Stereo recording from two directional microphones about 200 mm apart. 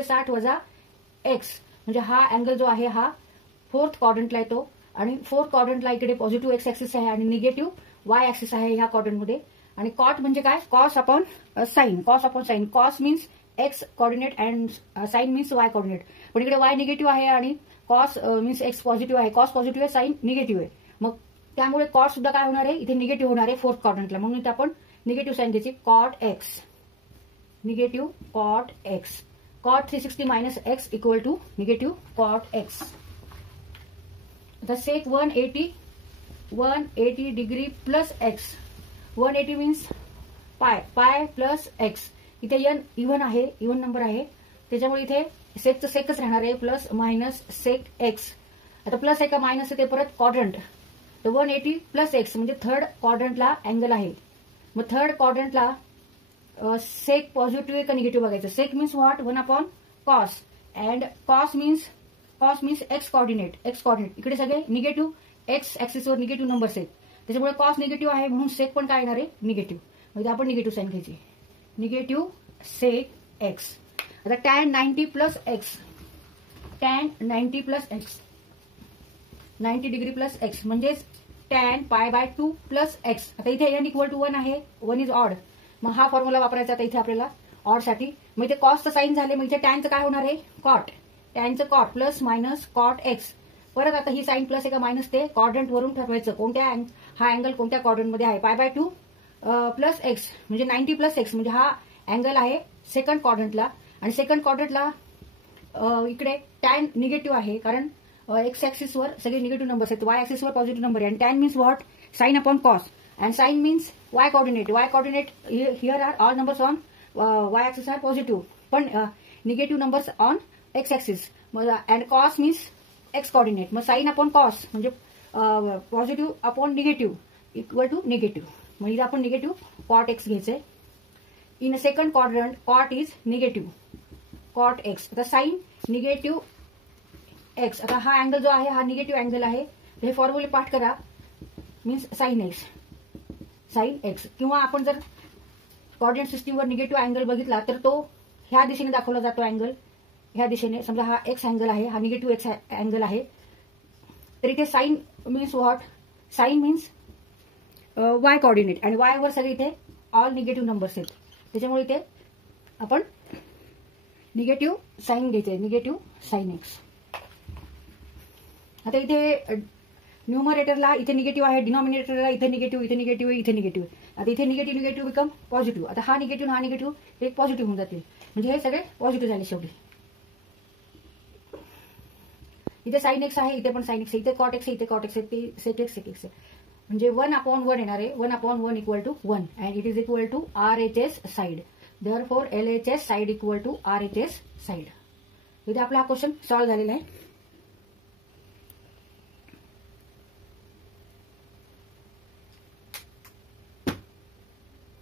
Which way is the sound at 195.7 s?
40° left (ahead or behind).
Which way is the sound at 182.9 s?
40° left (ahead or behind).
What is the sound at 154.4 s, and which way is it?
A woman's voice, 35° left (ahead or behind).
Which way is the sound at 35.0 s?
40° left (ahead or behind).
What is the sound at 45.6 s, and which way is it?
Speech, 40° left (ahead or behind).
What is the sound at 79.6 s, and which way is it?
Speech, 40° left (ahead or behind).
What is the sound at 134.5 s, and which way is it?
Speech, 40° left (ahead or behind).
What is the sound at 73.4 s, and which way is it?
Speech, 40° left (ahead or behind).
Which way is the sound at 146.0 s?
35° left (ahead or behind).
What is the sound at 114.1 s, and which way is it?
Speech, 40° left (ahead or behind).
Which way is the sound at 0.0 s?
40° left (ahead or behind).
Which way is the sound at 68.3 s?
40° left (ahead or behind).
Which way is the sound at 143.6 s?
35° left (ahead or behind).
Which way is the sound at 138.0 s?
40° left (ahead or behind).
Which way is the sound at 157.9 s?
50° left (ahead or behind).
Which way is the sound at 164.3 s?
50° left (ahead or behind).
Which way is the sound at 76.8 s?
40° left (ahead or behind).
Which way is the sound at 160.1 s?
35° left (ahead or behind).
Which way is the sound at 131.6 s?
40° left (ahead or behind).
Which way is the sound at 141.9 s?
35° left (ahead or behind).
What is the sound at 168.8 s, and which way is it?
A woman's voice, 40° left (ahead or behind).